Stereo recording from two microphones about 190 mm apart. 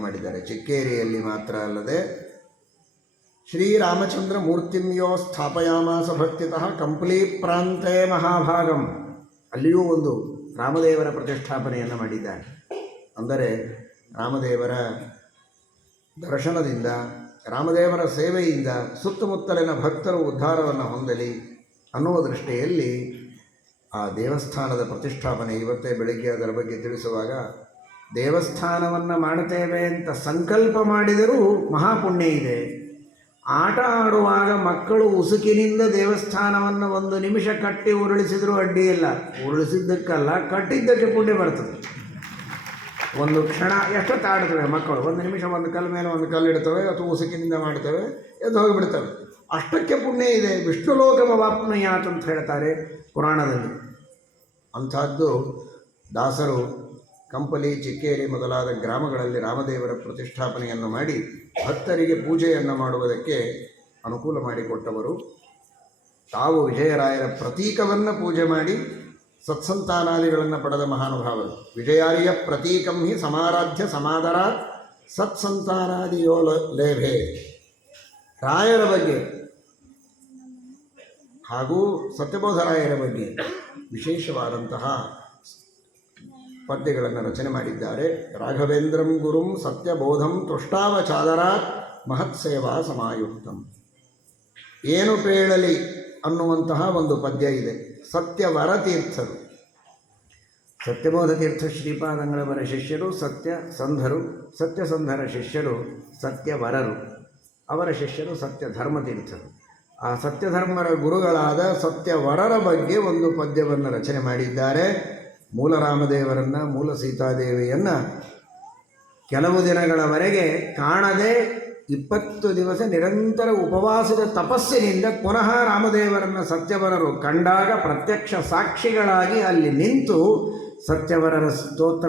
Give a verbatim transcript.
ಮಾಡಿದ್ದಾರೆ. ಚಿಕ್ಕೇರಿಯಲ್ಲಿ ಮಾತ್ರ ಅಲ್ಲದೆ ಶ್ರೀರಾಮಚಂದ್ರ ಮೂರ್ತಿಮ್ಯೋ ಸ್ಥಾಪಯಾಮಾಸ ಭಕ್ತಿತಃ ಕಂಪ್ಲಿ ಪ್ರಾಂತೆ ಮಹಾಭಾಗಂ, ಅಲ್ಲಿಯೂ ಒಂದು ರಾಮದೇವರ ಪ್ರತಿಷ್ಠಾಪನೆಯನ್ನು ಮಾಡಿದ್ದಾರೆ. ಅಂದರೆ ರಾಮದೇವರ ದರ್ಶನದಿಂದ, ರಾಮದೇವರ ಸೇವೆಯಿಂದ ಸುತ್ತಮುತ್ತಲಿನ ಭಕ್ತರು ಉದ್ಧಾರವನ್ನು ಹೊಂದಲಿ ಅನ್ನುವ ದೃಷ್ಟಿಯಲ್ಲಿ ಆ ದೇವಸ್ಥಾನದ ಪ್ರತಿಷ್ಠಾಪನೆ. ಇವತ್ತೇ ಬೆಳಗ್ಗೆ ಅದರ ಬಗ್ಗೆ ತಿಳಿಸುವಾಗ ದೇವಸ್ಥಾನವನ್ನು ಮಾಡುತ್ತೇವೆ ಅಂತ ಸಂಕಲ್ಪ ಮಾಡಿದರೂ ಮಹಾಪುಣ್ಯ ಇದೆ. ಆಟ ಆಡುವಾಗ ಮಕ್ಕಳು ಉಸುಕಿನಿಂದ ದೇವಸ್ಥಾನವನ್ನು ಒಂದು ನಿಮಿಷ ಕಟ್ಟಿ ಉರುಳಿಸಿದರೂ ಅಡ್ಡಿಯಿಲ್ಲ. ಉರುಳಿಸಿದ್ದಕ್ಕಲ್ಲ, ಕಟ್ಟಿದ್ದಕ್ಕೆ ಪುಣ್ಯ ಬರ್ತದೆ. ಒಂದು ಕ್ಷಣ ಎಷ್ಟೊತ್ತು ಆಡ್ತವೆ ಮಕ್ಕಳು, ಒಂದು ನಿಮಿಷ ಒಂದು ಕಲ್ಲು ಮೇಲೆ ಒಂದು ಕಲ್ಲು ಇಡ್ತವೆ ಅಥವಾ ಉಸುಕಿನಿಂದ ಮಾಡ್ತವೆ, ಎದ್ದು ಹೋಗಿಬಿಡ್ತವೆ. ಅಷ್ಟಕ್ಕೆ ಪುಣ್ಯ ಇದೆ. ವಿಷ್ಣು ಲೋಕಮವಾಪ್ನುಯಾತ್ ಅಂತ ಹೇಳ್ತಾರೆ ಪುರಾಣದಲ್ಲಿ. ಅಂಥದ್ದು ದಾಸರು ಕಂಪಲಿ, ಚಿಕ್ಕೇರಿ ಮೊದಲಾದ ಗ್ರಾಮಗಳಲ್ಲಿ ರಾಮದೇವರ ಪ್ರತಿಷ್ಠಾಪನೆಯನ್ನು ಮಾಡಿ ಭಕ್ತರಿಗೆ ಪೂಜೆಯನ್ನು ಮಾಡುವುದಕ್ಕೆ ಅನುಕೂಲ ಮಾಡಿಕೊಟ್ಟವರು. ತಾವು ವಿಜಯರಾಯರ ಪ್ರತೀಕವನ್ನು ಪೂಜೆ ಮಾಡಿ ಸತ್ಸಂತಾನಾದಿಗಳನ್ನು ಪಡೆದ ಮಹಾನುಭಾವರು. ವಿಜಯಾರ್ಯ ಪ್ರತೀಕಂ ಹಿ ಸಮಾರಾಧ್ಯ ಸಮಾದರಾತ್ ಸತ್ಸಂತಾನಾದಿಯೋ ಲೇಭೆ. ರಾಯರ ಬಗ್ಗೆ ಹಾಗೂ ಸತ್ಯಬೋಧರಾಯರ ಬಗ್ಗೆ ವಿಶೇಷವಾದಂತಹ ಪದ್ಯಗಳನ್ನು ರಚನೆ ಮಾಡಿದ್ದಾರೆ. ರಾಘವೇಂದ್ರಂ ಗುರುಂ ಸತ್ಯಬೋಧಂ ತುಷ್ಟಾವ ಚಾದರಾತ್ ಮಹತ್ಸೇವಾ ಸಮಾಯುಕ್ತಂ. ಏನು ಪೇಳಲಿ ಅನ್ನುವಂತಹ ಒಂದು ಪದ್ಯ ಇದೆ. ಸತ್ಯವರ ತೀರ್ಥರು, ಸತ್ಯಬೋಧ ತೀರ್ಥ ಶ್ರೀಪಾದಂಗಳವರ ಶಿಷ್ಯರು ಸತ್ಯಸಂಧರು, ಸತ್ಯಸಂಧರ ಶಿಷ್ಯರು ಸತ್ಯವರರು, ಅವರ ಶಿಷ್ಯರು ಸತ್ಯಧರ್ಮತೀರ್ಥರು. ಆ ಸತ್ಯಧರ್ಮರ ಗುರುಗಳಾದ ಸತ್ಯವರರ ಬಗ್ಗೆ ಒಂದು ಪದ್ಯವನ್ನು ರಚನೆ ಮಾಡಿದ್ದಾರೆ. ಮೂಲ ರಾಮದೇವರನ್ನು, ಮೂಲ ಸೀತಾದೇವಿಯನ್ನು ಕೆಲವು ದಿನಗಳವರೆಗೆ ಕಾಣದೆ ಇಪ್ಪತ್ತು ದಿವಸ ನಿರಂತರ ಉಪವಾಸದ ತಪಸ್ಸಿನಿಂದ ಪುನಃ ರಾಮದೇವರನ್ನು ಸತ್ಯವರರು ಕಂಡಾಗ ಪ್ರತ್ಯಕ್ಷ ಸಾಕ್ಷಿಗಳಾಗಿ ಅಲ್ಲಿ ನಿಂತು ಸತ್ಯವರರ ಸ್ತೋತ್ರ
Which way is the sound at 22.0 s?
15° left (ahead or behind).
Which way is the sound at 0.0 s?
15° left (ahead or behind).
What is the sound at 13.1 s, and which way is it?
A man's voice, 15° left (ahead or behind).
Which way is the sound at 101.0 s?
15° left (ahead or behind).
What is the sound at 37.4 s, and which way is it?
A man's voice, 15° left (ahead or behind).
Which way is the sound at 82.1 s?
15° left (ahead or behind).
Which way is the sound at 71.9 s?
15° left (ahead or behind).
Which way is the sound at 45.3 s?
15° left (ahead or behind).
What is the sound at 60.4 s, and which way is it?
A man's voice, 15° left (ahead or behind).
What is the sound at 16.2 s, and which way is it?
A man's voice, 15° left (ahead or behind).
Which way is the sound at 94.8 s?
15° left (ahead or behind).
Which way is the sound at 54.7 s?
15° left (ahead or behind).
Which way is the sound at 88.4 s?
15° left (ahead or behind).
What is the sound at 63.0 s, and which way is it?
A man's voice, 15° left (ahead or behind).